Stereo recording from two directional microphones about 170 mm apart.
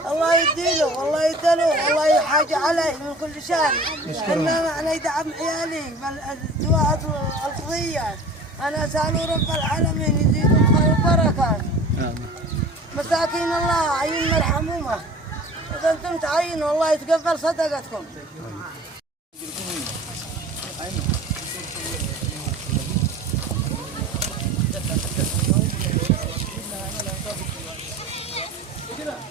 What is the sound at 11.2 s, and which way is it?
Speech, centre (ahead or behind).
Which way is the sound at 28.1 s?
35° left (ahead or behind).